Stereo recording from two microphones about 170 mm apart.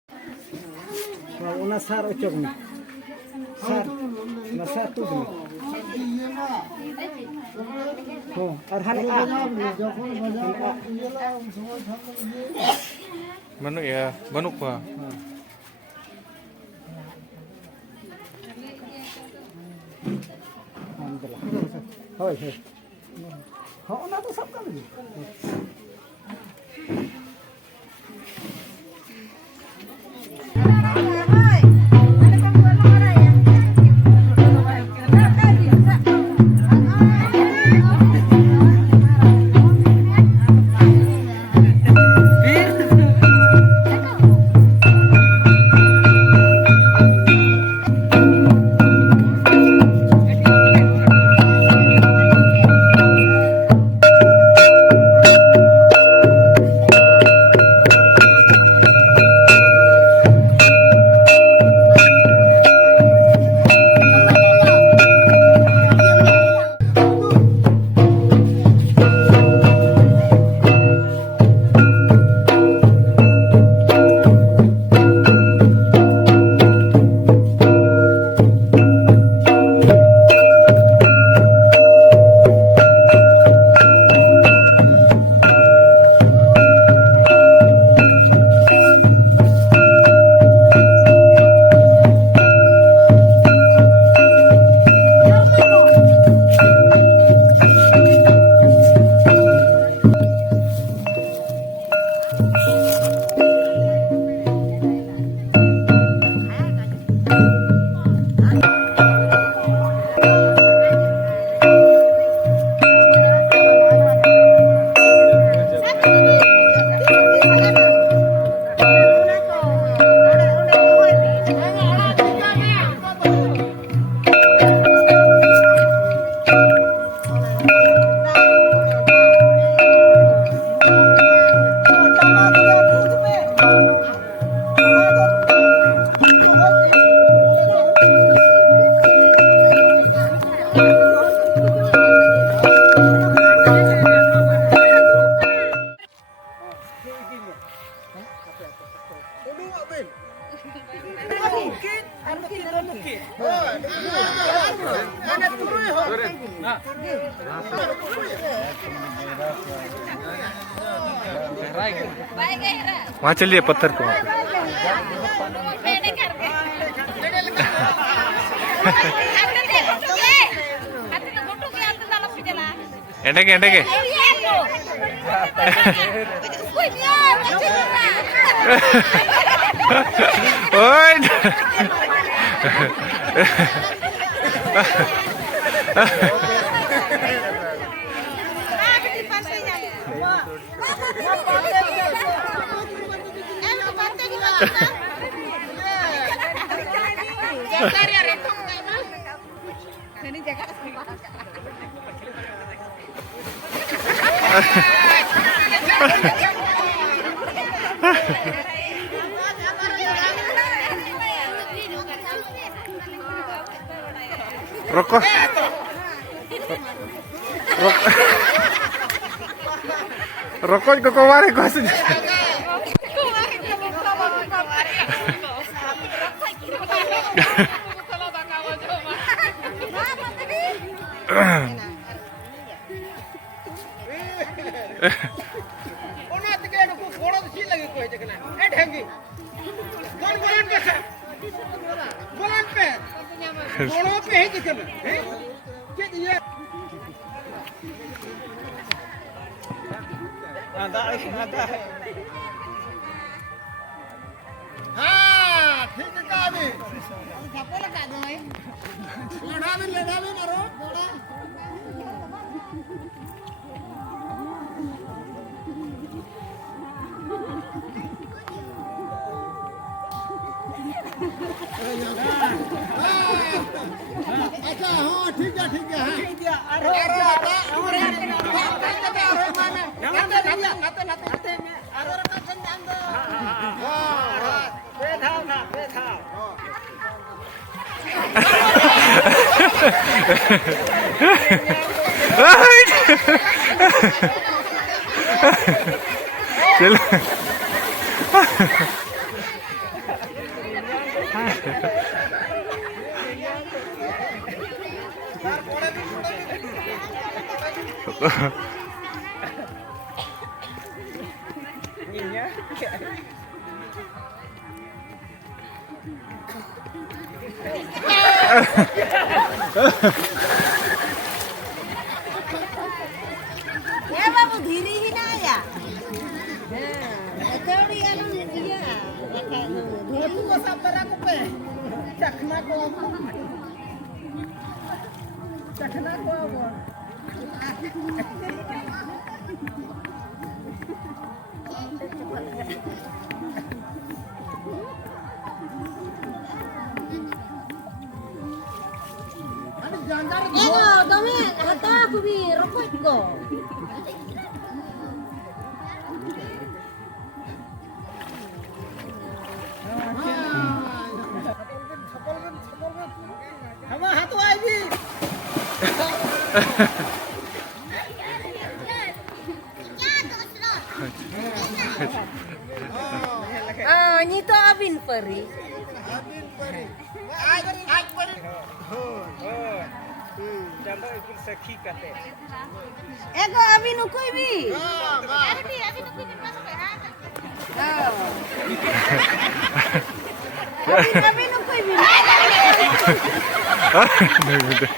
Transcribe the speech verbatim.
Una sar ocok nih. Sar. Nah satu nih. Oh, arhan A. Manuk ya, manuk apa? Hoi, hoi. Hao na to sab kam ni. वहाँ चलिए पत्थर को एंडे एंडे के ओए Rokok. Rokok. Rokok ko kumare ko sa. ओना तके को फोड़ो तो C लगे कोई जगना ए ढंगी कौन बोलन पे बोलन पे फोड़ो पे है कितने हैं के दिए आधा आधा है हां ठीक है का भी थप्पड़ लगा दो भाई लड़ा में लड़ा में मारो थोड़ा अच्छा हाँ ठीक है ठीक है ठीक है अरे अरे और नाते अरे माने नाते नाते नाते नाते अरे का संजान दो हां बैठा ना बैठा चलो ये बाबू धीरे ही ना आया थोड़ी आलू दिया धोती को सब तरह को पे चखना को चखना को Ego, dome, hata aku bi rokok go. Hama hatu aja. Ah, ni to abin peri. Abin peri. Aj aj peri. चलो एक सखी कहते एगो अभी नु कोई भी हां अभी अभी नु कोई पास पे हां अभी अभी नु कोई भी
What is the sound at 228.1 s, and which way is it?
Chatter, 35° left (ahead or behind).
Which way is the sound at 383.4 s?
55° left (ahead or behind).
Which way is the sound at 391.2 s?
55° left (ahead or behind).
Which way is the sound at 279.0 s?
60° left (ahead or behind).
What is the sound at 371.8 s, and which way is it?
Chatter, 90° left.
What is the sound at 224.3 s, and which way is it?
Chatter, 50° left (ahead or behind).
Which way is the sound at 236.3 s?
70° left (ahead or behind).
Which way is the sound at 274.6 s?
90° left.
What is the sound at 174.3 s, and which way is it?
Children playing, 40° left (ahead or behind).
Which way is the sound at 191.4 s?
90° left.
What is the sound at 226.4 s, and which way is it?
Chatter, 35° left (ahead or behind).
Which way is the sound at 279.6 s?
65° left (ahead or behind).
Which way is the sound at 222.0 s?
90° left.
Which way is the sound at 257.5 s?
60° left (ahead or behind).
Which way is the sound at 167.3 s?
90° left.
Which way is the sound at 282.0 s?
80° left.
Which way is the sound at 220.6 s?
15° left (ahead or behind).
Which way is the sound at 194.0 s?
30° left (ahead or behind).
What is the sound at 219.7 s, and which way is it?
Music, 90° left.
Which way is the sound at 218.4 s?
25° left (ahead or behind).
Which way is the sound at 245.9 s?
85° left.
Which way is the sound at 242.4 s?
90° left.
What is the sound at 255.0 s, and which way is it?
Music, 35° left (ahead or behind).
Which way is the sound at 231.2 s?
10° left (ahead or behind).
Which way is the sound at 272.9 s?
75° left (ahead or behind).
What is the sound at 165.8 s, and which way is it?
Chatter, 50° left (ahead or behind).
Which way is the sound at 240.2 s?
75° left (ahead or behind).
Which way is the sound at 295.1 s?
15° left (ahead or behind).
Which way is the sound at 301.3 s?
10° left (ahead or behind).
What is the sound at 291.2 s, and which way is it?
Speech, 10° left (ahead or behind).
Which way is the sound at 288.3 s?
10° left (ahead or behind).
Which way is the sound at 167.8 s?
90° left.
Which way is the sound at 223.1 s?
55° left (ahead or behind).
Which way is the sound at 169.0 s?
50° left (ahead or behind).